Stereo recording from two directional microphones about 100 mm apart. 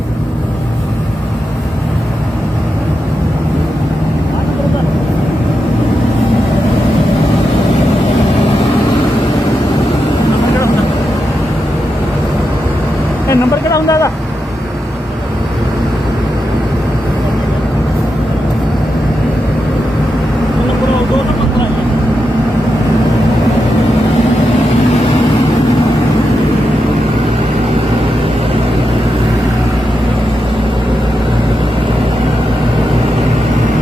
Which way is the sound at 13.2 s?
30° left (ahead or behind).